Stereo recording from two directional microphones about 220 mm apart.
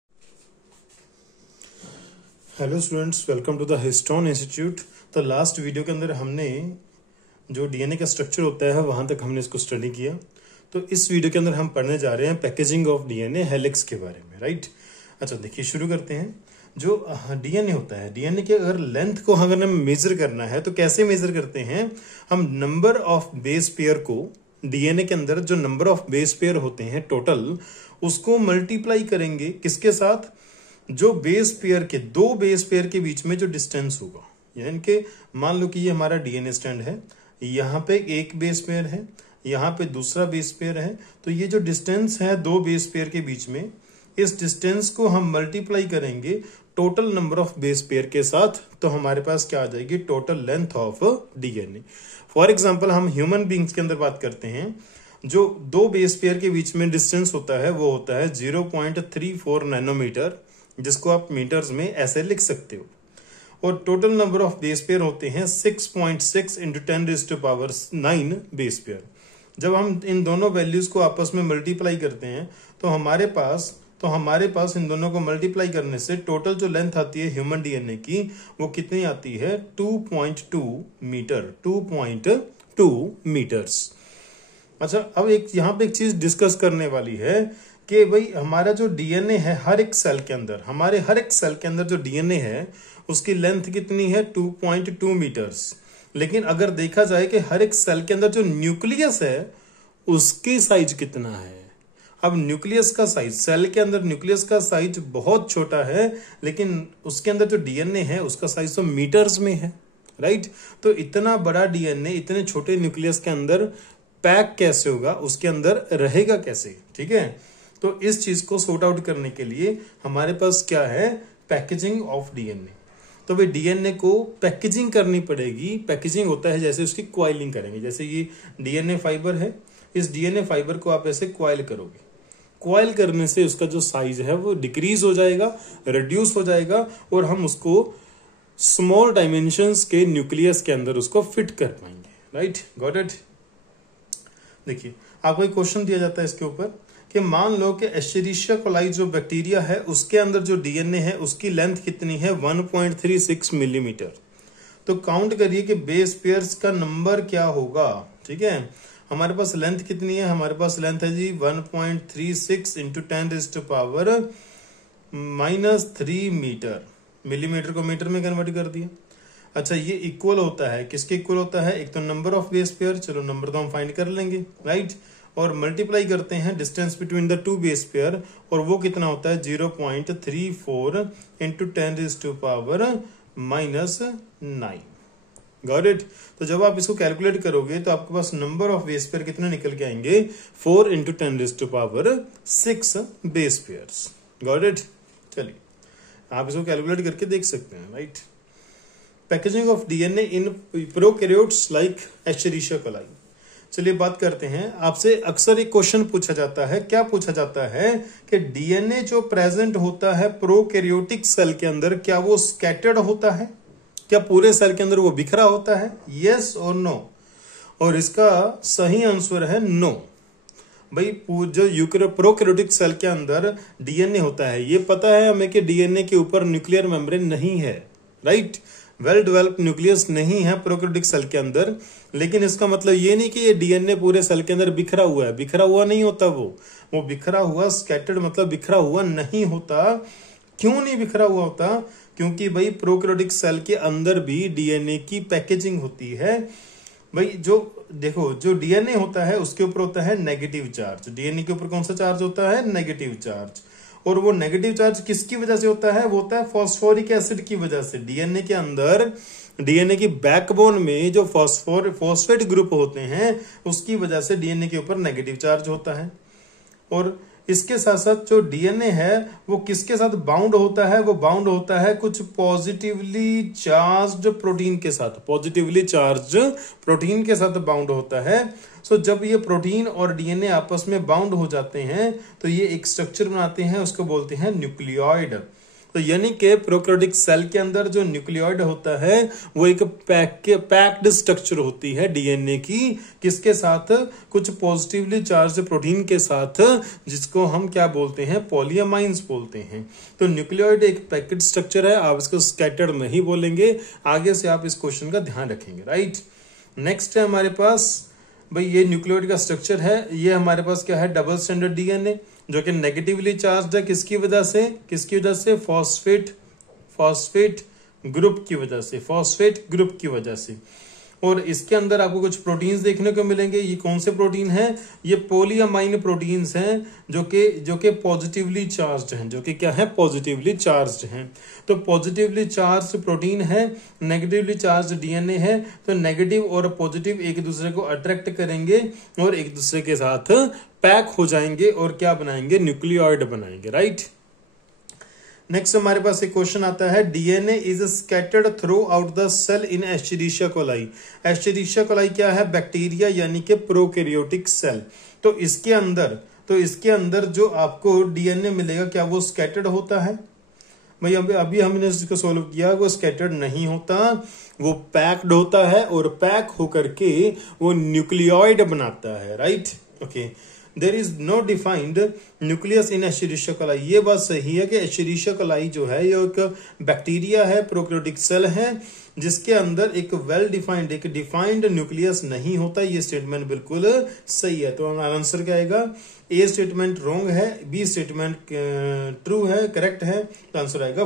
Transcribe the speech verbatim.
Hello students, welcome to the histone institute. तो last video के अंदर हमने जो डीएनए का स्ट्रक्चर होता है वहां तक हमने इसको स्टडी किया। तो इस वीडियो के अंदर हम पढ़ने जा रहे हैं पैकेजिंग ऑफ डीएनए हेलिक्स के बारे में, राइट। अच्छा देखिए, शुरू करते हैं। जो डीएनए होता है, डीएनए के अगर लेंथ को अगर हमें मेजर करना है तो कैसे मेजर करते हैं? हम नंबर ऑफ बेस पेयर को, डीएनए के अंदर जो नंबर ऑफ बेस पेयर होते हैं टोटल, उसको मल्टीप्लाई करेंगे किसके साथ? जो बेस पेयर के, दो बेस पेयर के बीच में जो डिस्टेंस होगा। यानी कि मान लो कि ये हमारा डीएनए स्ट्रैंड है, यहाँ पे एक बेस पेयर है, यहाँ पे दूसरा बेस पेयर है। तो ये जो डिस्टेंस है दो बेस पेयर के बीच में, इस डिस्टेंस को हम मल्टीप्लाई करेंगे total number of base pair के साथ, तो हमारे पास क्या आ जाएगी? Total length of DNA. For example हम ह्यूमन बींग्स के अंदर बात करते हैं, जो दो बेस पेयर के बीच में डिस्टेंस होता है वो होता है zero point three four nanometer, जिसको आप मीटर्स में ऐसे लिख सकते हो। और total number of base pair होते हैं six point six into ten raised to power nine base pair. जब हम इन दोनों वैल्यूज को आपस में मल्टीप्लाई करते हैं तो हमारे पास तो हमारे पास इन दोनों को मल्टीप्लाई करने से टोटल जो लेंथ आती है ह्यूमन डीएनए की, वो कितनी आती है? Two point two metre, two point two metres. अच्छा, अब एक यहाँ पे एक चीज डिस्कस करने वाली है कि भाई हमारा जो डीएनए है हर एक सेल के अंदर, हमारे हर एक सेल के अंदर जो डीएनए है उसकी लेंथ कितनी है? Two point two metres. लेकिन अगर देखा जाए कि हर एक सेल के अंदर जो न्यूक्लियस है उसकी साइज कितना है? अब न्यूक्लियस का साइज, सेल के अंदर न्यूक्लियस का साइज बहुत छोटा है, लेकिन उसके अंदर जो डीएनए है उसका साइज तो मीटर्स में है, राइट। तो इतना बड़ा डीएनए इतने छोटे न्यूक्लियस के अंदर पैक कैसे होगा, उसके अंदर रहेगा कैसे? ठीक है, तो इस चीज को सॉर्ट आउट करने के लिए हमारे पास क्या है? Packaging of DNA. तो वे डीएनए को पैकेजिंग करनी पड़ेगी। पैकेजिंग होता है जैसे उसकी क्वाइलिंग करेंगे। जैसे ये डीएनए फाइबर है, इस डीएनए फाइबर को आप ऐसे क्वाइल करोगे। क्वाइल करने से उसका जो साइज है वो डिक्रीज हो जाएगा, रिड्यूस हो जाएगा, और हम उसको स्मॉल डायमेंशंस के न्यूक्लियस के अंदर उसको फिट कर पाएंगे, राइट। Got it. देखिए, आपको एक क्वेश्चन दिया जाता है इसके ऊपर कि मान लो कि एस्चेरिशिया कोलाई जो बैक्टीरिया है उसके अंदर जो डीएनए है उसकी लेंथ कितनी है? One point three six millimetre. तो काउंट करिए कि बेस पेयर्स का नंबर क्या होगा। ठीक है, हमारे पास लेंथ कितनी है? हमारे पास लेंथ है जी one point three six into ten raised to power minus three metre. Millimetre को मीटर में कन्वर्ट कर दिया। अच्छा, ये इक्वल होता है किसके इक्वल होता है? एक तो नंबर ऑफ बेस पेयर, चलो नंबर तो हम फाइंड कर लेंगे, राइट। और मल्टीप्लाई करते हैं distance between the two base pair, और वो कितना होता है? Zero point three four into ten raised to power minus nine. Got it. तो जब आप इसको कैलकुलेट करोगे तो आपके पास नंबर ऑफ बेस पेयर कितने निकल के आएंगे? Four into ten raised to power six base pairs. Got it. चलिए, आप इसको कैलकुलेट करके देख सकते हैं, right. Packaging of DNA in prokaryotes like एस्चेरिशिया coli. चलिए बात करते हैं। आपसे अक्सर एक क्वेश्चन पूछा जाता है, क्या पूछा जाता है कि डीएनए जो प्रेजेंट होता है प्रोकैरियोटिक सेल के अंदर, क्या वो स्कैटर्ड होता है, क्या पूरे सेल के अंदर वो बिखरा होता है, यस और नो? और इसका सही आंसर है नो। भाई जो यूक्रो प्रोकैरियोटिक सेल के अंदर डीएनए होता है, ये पता है हमें कि डीएनए के ऊपर न्यूक्लियर मेम्ब्रेन नहीं है, राइट, वेल डेवलप्ड न्यूक्लियस नहीं है प्रोकैरियोटिक सेल के अंदर। लेकिन इसका मतलब ये नहीं कि ये डीएनए पूरे सेल के अंदर बिखरा हुआ है, बिखरा हुआ नहीं होता वो वो बिखरा हुआ, स्कैटर्ड मतलब बिखरा हुआ नहीं होता। क्यों नहीं बिखरा हुआ होता? क्योंकि भाई प्रोकैरियोटिक सेल के अंदर भी डीएनए की पैकेजिंग होती है। भाई जो देखो, जो डीएनए होता है उसके ऊपर होता है नेगेटिव चार्ज। डीएनए के ऊपर कौन सा चार्ज होता है? Negative charge. और वो नेगेटिव चार्ज किसकी वजह से होता है? वो होता है फॉस्फोरिक एसिड की वजह से। डीएनए के अंदर, डीएनए की बैकबोन में जो फॉस्फोर फॉस्फेट ग्रुप होते हैं, उसकी वजह से डीएनए के ऊपर नेगेटिव चार्ज होता है। और इसके साथ साथ जो डीएनए है वो किसके साथ बाउंड होता है? वो बाउंड होता है कुछ पॉजिटिवली चार्ज्ड प्रोटीन के साथ, पॉजिटिवली चार्ज्ड प्रोटीन के साथ बाउंड होता है। सो so, जब ये प्रोटीन और डीएनए आपस में बाउंड हो जाते हैं तो ये एक स्ट्रक्चर बनाते हैं, उसको बोलते हैं न्यूक्लियोइड। तो यानी कि प्रोकैरियोटिक सेल के अंदर जो न्यूक्लियोइड होता है वो एक पैक के पैक्ड स्ट्रक्चर होती है डीएनए की, किसके साथ? कुछ पॉजिटिवली चार्ज प्रोटीन के साथ, जिसको हम क्या बोलते हैं? पॉलीअमाइंस बोलते हैं। तो न्यूक्लियोइड एक पैक्ड स्ट्रक्चर है, आप इसको स्कैटर्ड नहीं बोलेंगे। आगे से आप इस क्वेश्चन का ध्यान रखेंगे, राइट। नेक्स्ट है हमारे पास, भाई ये न्यूक्लियोइड का स्ट्रक्चर है, ये हमारे पास क्या है? डबल स्टैंडर्ड डीएनए, जो कि नेगेटिवली चार्ज्ड है। किसकी वजह से? किसकी वजह से? फॉस्फेट फॉस्फेट ग्रुप की वजह से, फॉस्फेट ग्रुप की वजह से। और इसके अंदर आपको कुछ प्रोटीन्स देखने को मिलेंगे। ये कौन से प्रोटीन हैं? ये पॉलीअमाइन प्रोटीन्स हैं, जो कि जो कि पॉजिटिवली चार्ज्ड हैं, जो कि क्या है? पॉजिटिवली चार्ज्ड हैं। तो पॉजिटिवली चार्ज्ड प्रोटीन है, नेगेटिवली चार्ज्ड डीएनए है, तो नेगेटिव और पॉजिटिव एक दूसरे को अट्रैक्ट करेंगे और एक दूसरे के साथ पैक हो जाएंगे और क्या बनाएंगे? न्यूक्लियोइड बनाएंगे, राइट। नेक्स्ट हमारे पास एक क्वेश्चन आता है, DNA is scattered through out the cell in एस्चेरिशिया coli. एस्चेरिशिया coli क्या है? बैक्टीरिया, यानी कि प्रोकैरियोटिक सेल। तो इसके अंदर तो इसके अंदर जो आपको डीएनए मिलेगा, क्या वो स्कैटर्ड होता है? भाई अभी अभी हमने इसको सोल्व किया, वो स्कैटर्ड नहीं होता, वो पैक्ड होता है और पैक होकर के वो न्यूक्लियोइड बनाता है, right. Okay, there is no defined nucleus in एस्चेरिशिया coli. ये बात सही है कि एस्चेरिशिया कोलाई जो है ये एक बैक्टीरिया है, प्रोकैरियोटिक सेल है, जिसके अंदर एक वेल डिफाइंड एक डिफाइंड न्यूक्लियस नहीं होता। ये स्टेटमेंट बिल्कुल सही है। तो हमारा आंसर क्या आएगा? ए स्टेटमेंट रॉन्ग है, बी स्टेटमेंट ट्रू है, करेक्ट है। तो आंसर आएगा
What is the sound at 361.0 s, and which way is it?
A man's voice, 40° right (ahead or behind).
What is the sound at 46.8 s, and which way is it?
Speech, 40° right (ahead or behind).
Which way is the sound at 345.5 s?
45° right (ahead or behind).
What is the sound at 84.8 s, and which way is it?
Speech, 45° right (ahead or behind).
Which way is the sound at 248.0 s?
40° right (ahead or behind).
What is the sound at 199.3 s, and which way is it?
Speech, 45° right (ahead or behind).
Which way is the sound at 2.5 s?
30° right (ahead or behind).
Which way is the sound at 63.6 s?
40° right (ahead or behind).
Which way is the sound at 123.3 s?
45° right (ahead or behind).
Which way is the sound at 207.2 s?
45° right (ahead or behind).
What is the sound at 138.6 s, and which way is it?
Speech, 35° right (ahead or behind).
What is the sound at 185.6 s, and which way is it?
Speech, 35° right (ahead or behind).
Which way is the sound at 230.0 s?
40° right (ahead or behind).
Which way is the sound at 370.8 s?
35° right (ahead or behind).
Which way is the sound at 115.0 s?
40° right (ahead or behind).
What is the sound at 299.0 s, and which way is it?
Speech, 45° right (ahead or behind).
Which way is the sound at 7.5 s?
40° right (ahead or behind).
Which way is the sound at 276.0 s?
40° right (ahead or behind).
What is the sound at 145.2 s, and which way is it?
A man's voice, 40° right (ahead or behind).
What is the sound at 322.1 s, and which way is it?
Speech, 45° right (ahead or behind).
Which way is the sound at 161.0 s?
45° right (ahead or behind).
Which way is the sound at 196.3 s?
45° right (ahead or behind).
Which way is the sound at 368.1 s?
30° right (ahead or behind).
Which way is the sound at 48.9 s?
45° right (ahead or behind).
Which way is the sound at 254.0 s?
40° right (ahead or behind).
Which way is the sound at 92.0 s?
40° right (ahead or behind).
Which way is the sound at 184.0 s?
45° right (ahead or behind).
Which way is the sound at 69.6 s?
40° right (ahead or behind).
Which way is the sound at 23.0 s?
40° right (ahead or behind).